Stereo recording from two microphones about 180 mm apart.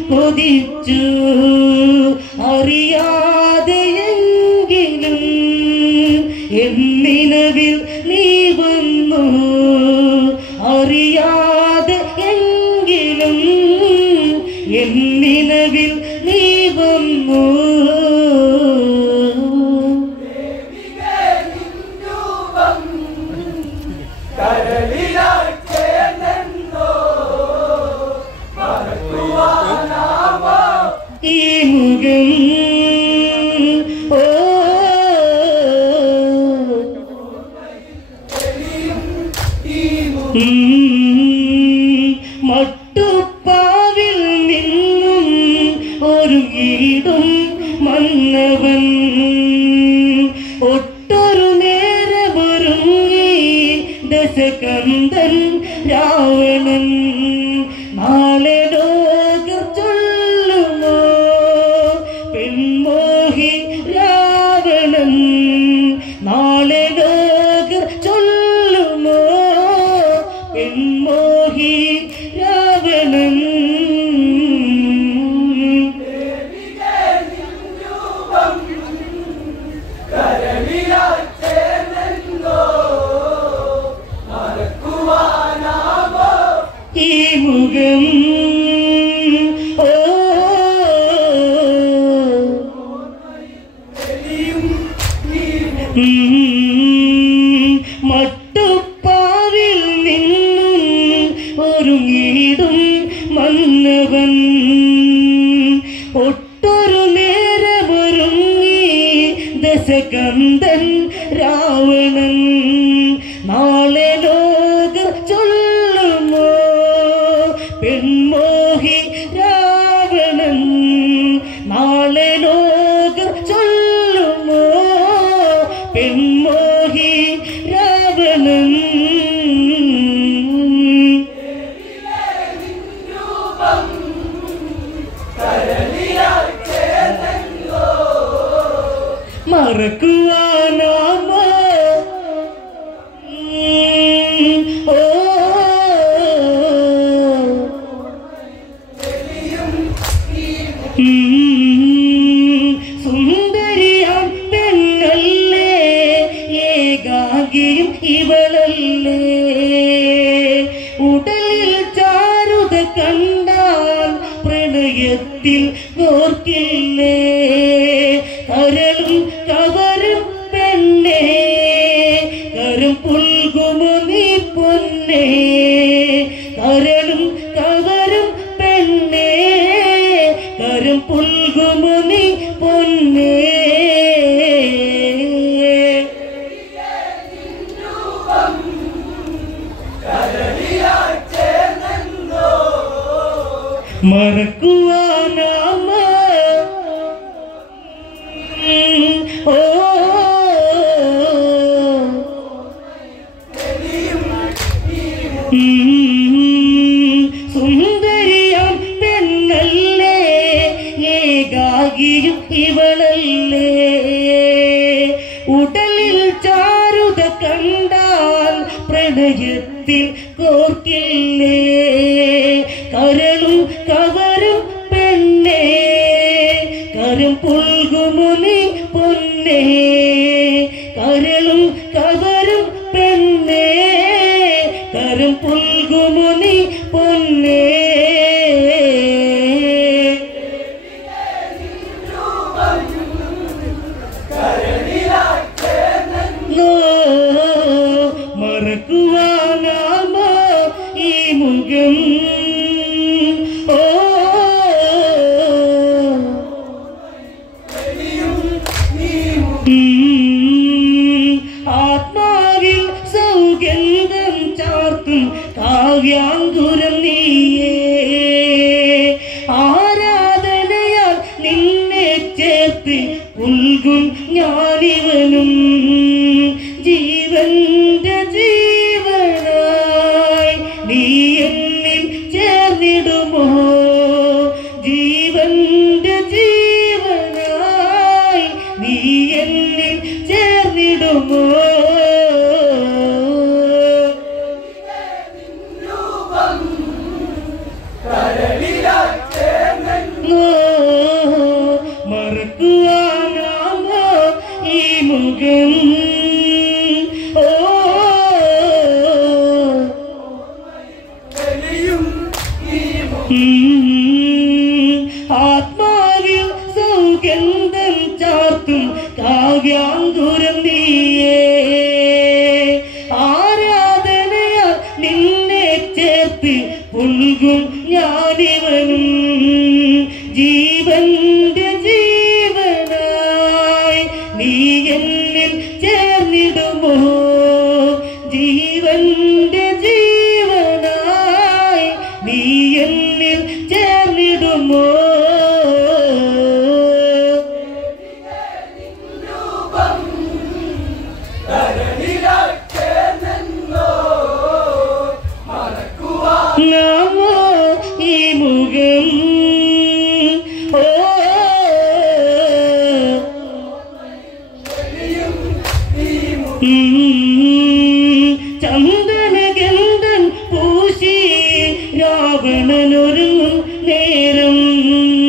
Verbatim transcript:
കൊതിച്ചു അറിയാതെയെങ്കിലും എന്നിനവിൽ നീ വന്നു അറിയാതെ എങ്കിലും എന്നിനവിൽ നീ വന്നു ഈ മുഖം ഓ മട്ടുപ്പാവിൽ നിന്നും ഒരു ഈടും മന്നവൻ ഒട്ടൊരു നേരമൊരുങ്ങി ദശകന്ധൻ രാവണൻ നാളെ ലോകർ ചൊല്ലുമോ പെൺമോഹി രാവണൻ നാളെ ലോകർ ചൊല്ലുമോ പെൺമോഹി രാവണൻ ഈ മുഖം ഓ മട്ടുപ്പാവിൽ നിന്നും ഒരുങ്ങിടും മന്നവൻ ഒട്ടൊരു നേരമൊരുങ്ങി ദശകന്ധൻ രാവണൻ നാളെ ലോകർ ചൊല്ലുമോ പെൺമോഹി രാവണൻ നാളെ ലോകർ ചൊല്ലുമോ പെൺമോഹി രാവണൻ മറക്കുവാനാമോ ഓ സുന്ദരിയാം പെണ്ണല്ലേ ഏകാകിയും ഇവളല്ലേ ഉടലിൽ ചാരുത കണ്ടാൽ പ്രണയത്തിൽ ഓർക്കില്ലേ കരളും കവരും പെണ്ണേ കരം പുൽകുമോ നീ പൊന്നേ കരളും കവരും പെണ്ണേ കരം പുൽകുമോ നീ പൊന്നേ മറക്കുവാനാമോ സുന്ദരിയാം പെണ്ണല്ലേ ഏകാകിയും ഇവളല്ലേ ഉടലിൽ ചാരുത കണ്ടാൽ പ്രണയത്തിൽ കോർക്കില്ലേ കരളും കവരും പെണ്ണേ കരം പുൽകുമുനി പൊന്നേ കരളും കവരും പെണ്ണേ കരം പുൽകുമുനി പൊന്നേ മറക്കുവാനാമോ ഈ മുഖം ഓ ആത്മാവിൽ സൗഗന്ധം ചാർത്തും കാവ്യാങ്കുരം നീയേ ആരാധനയാൽ നിന്നെ ചേർത്ത് പുൽകും ഞാനിവനും ജീവന്റെ ജീവനായി നീ എന്നിൽ ചേർന്നിടുമോ ജീവന്റെ ജീവനായി നീ എന്നിൽ ചേർന്നിടുമോ മറക്കുവാനാമോ ഈ മുഖം ഓ ആത്മാവിൽ സൗഗന്ധം ചാർത്തും കാവ്യാങ്കുരം നീയേ ആരാധനയാൽ നിന്നെ ചേർത്ത് പുൽകും ഞാനിവനും ജീവന്റെ ജീവനായി നീ എന്നിൽ ചേർന്നിടുമോ ജീവന്റെ ജീവനായി നീ എന്നിൽ ചേർന്നിടുമോ നാമോ ഈ മുഖം ഓ ചന്ദനഗന്ധം പൂശി രാവണനൊരുങ്ങും നേരം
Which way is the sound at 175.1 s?
50° left (ahead or behind).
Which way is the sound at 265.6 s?
50° left (ahead or behind).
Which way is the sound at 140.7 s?
50° left (ahead or behind).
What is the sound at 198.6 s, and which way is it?
Music, 50° left (ahead or behind).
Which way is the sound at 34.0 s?
50° left (ahead or behind).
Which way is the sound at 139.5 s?
50° left (ahead or behind).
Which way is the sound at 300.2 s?
50° left (ahead or behind).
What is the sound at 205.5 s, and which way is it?
Music, 50° left (ahead or behind).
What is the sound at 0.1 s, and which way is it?
Music, 50° left (ahead or behind).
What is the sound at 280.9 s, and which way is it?
Music, 50° left (ahead or behind).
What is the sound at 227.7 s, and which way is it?
Music, 50° left (ahead or behind).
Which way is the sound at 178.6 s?
50° left (ahead or behind).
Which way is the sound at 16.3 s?
50° left (ahead or behind).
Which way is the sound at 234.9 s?
50° left (ahead or behind).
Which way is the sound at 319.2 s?
50° left (ahead or behind).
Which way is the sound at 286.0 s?
50° left (ahead or behind).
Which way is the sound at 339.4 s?
50° left (ahead or behind).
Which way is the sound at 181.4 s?
50° left (ahead or behind).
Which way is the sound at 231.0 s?
50° left (ahead or behind).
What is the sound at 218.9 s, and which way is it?
Music, 50° left (ahead or behind).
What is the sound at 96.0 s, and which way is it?
Music, 50° left (ahead or behind).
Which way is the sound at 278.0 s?
50° left (ahead or behind).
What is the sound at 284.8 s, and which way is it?
Chant, 50° left (ahead or behind).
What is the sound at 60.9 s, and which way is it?
Music, 50° left (ahead or behind).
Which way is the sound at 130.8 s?
50° left (ahead or behind).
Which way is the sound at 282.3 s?
50° left (ahead or behind).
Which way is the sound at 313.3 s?
50° left (ahead or behind).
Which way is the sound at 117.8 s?
50° left (ahead or behind).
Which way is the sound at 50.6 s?
50° left (ahead or behind).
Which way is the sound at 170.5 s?
50° left (ahead or behind).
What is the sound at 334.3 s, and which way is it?
Music, 50° left (ahead or behind).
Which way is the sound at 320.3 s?
50° left (ahead or behind).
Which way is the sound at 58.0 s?
50° left (ahead or behind).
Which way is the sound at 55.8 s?
50° left (ahead or behind).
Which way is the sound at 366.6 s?
50° left (ahead or behind).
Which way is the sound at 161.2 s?
50° left (ahead or behind).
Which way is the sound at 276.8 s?
50° left (ahead or behind).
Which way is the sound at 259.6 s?
50° left (ahead or behind).